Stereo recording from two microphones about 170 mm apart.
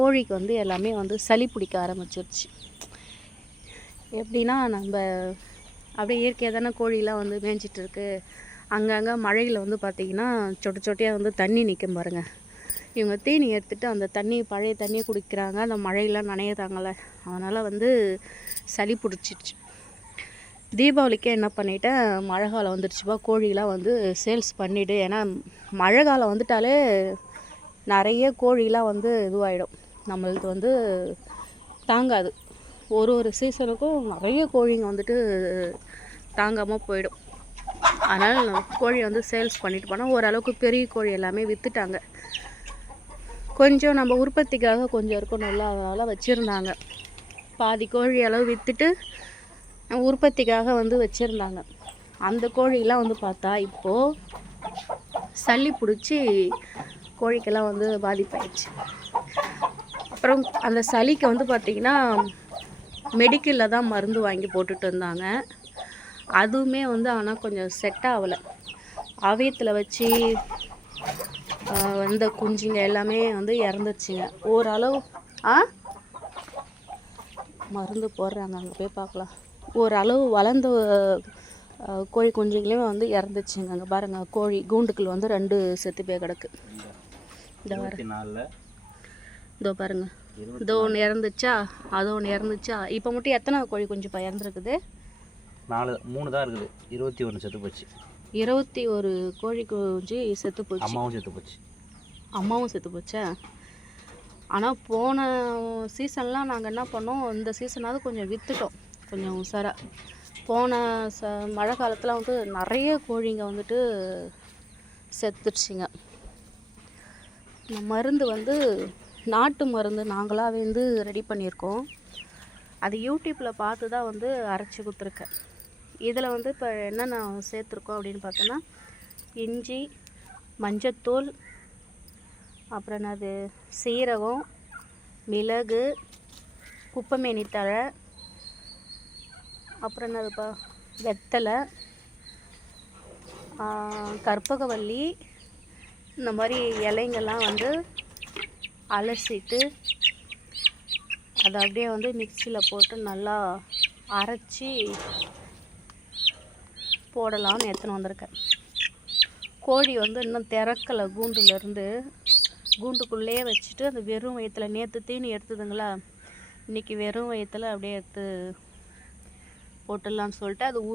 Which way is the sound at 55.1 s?
5° left (ahead or behind).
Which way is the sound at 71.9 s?
5° left (ahead or behind).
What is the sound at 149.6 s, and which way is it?
Chicken, 65° left (ahead or behind).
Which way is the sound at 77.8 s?
15° left (ahead or behind).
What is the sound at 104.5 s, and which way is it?
Speech, centre (ahead or behind).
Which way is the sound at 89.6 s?
Centre (ahead or behind).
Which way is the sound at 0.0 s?
5° left (ahead or behind).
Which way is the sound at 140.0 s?
15° left (ahead or behind).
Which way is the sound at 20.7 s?
10° left (ahead or behind).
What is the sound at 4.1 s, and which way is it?
Speech, 20° left (ahead or behind).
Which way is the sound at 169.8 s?
5° left (ahead or behind).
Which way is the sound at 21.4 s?
15° left (ahead or behind).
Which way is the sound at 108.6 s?
Centre (ahead or behind).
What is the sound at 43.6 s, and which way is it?
Speech, 15° left (ahead or behind).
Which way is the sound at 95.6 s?
5° right (ahead or behind).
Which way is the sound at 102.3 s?
Centre (ahead or behind).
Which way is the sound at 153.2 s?
10° left (ahead or behind).